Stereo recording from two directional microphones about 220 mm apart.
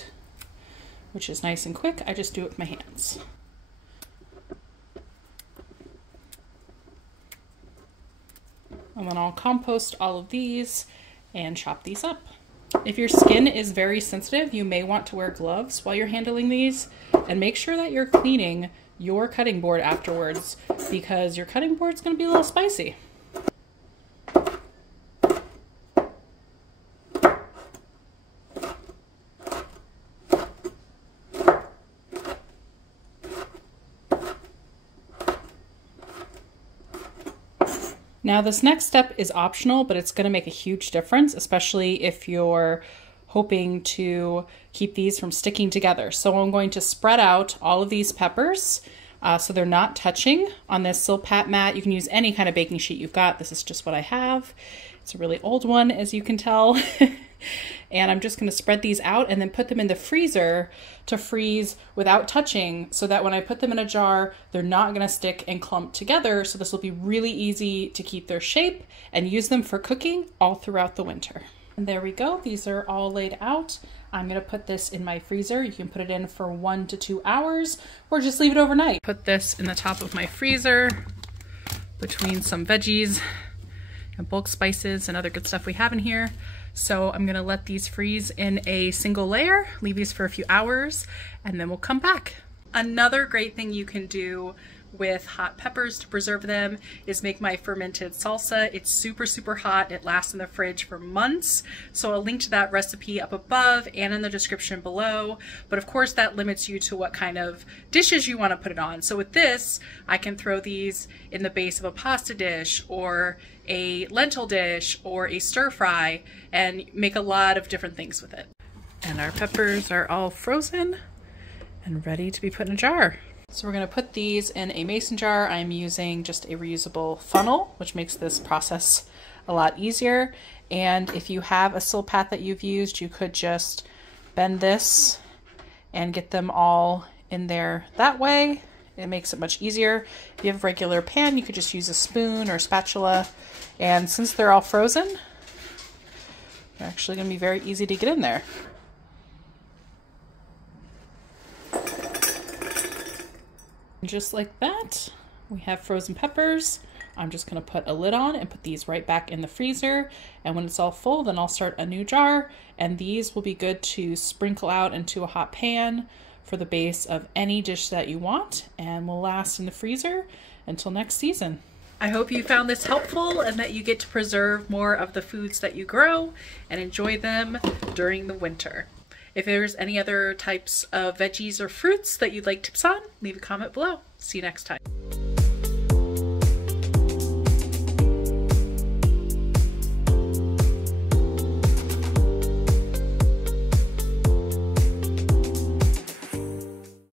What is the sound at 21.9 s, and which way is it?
A woman's voice, 35° right (ahead or behind).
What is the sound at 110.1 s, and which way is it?
A woman's voice, 5° right (ahead or behind).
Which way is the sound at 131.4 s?
5° right (ahead or behind).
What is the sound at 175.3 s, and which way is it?
Speech, 5° right (ahead or behind).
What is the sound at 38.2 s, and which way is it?
Speech, 30° right (ahead or behind).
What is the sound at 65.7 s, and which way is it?
Speech, 30° right (ahead or behind).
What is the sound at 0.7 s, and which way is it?
Speech, 30° right (ahead or behind).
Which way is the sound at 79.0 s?
5° right (ahead or behind).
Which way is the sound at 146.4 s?
5° right (ahead or behind).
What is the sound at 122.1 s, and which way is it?
A woman's voice, 10° right (ahead or behind).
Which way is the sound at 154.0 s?
30° right (ahead or behind).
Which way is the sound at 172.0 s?
5° right (ahead or behind).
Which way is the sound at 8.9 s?
35° right (ahead or behind).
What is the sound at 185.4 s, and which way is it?
Music, centre (ahead or behind).